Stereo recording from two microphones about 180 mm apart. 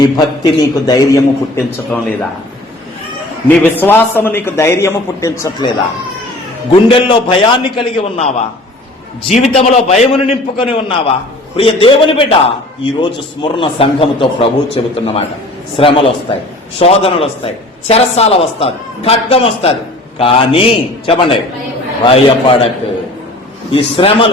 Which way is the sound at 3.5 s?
10° left (ahead or behind).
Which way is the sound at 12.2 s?
35° left (ahead or behind).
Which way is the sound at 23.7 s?
30° left (ahead or behind).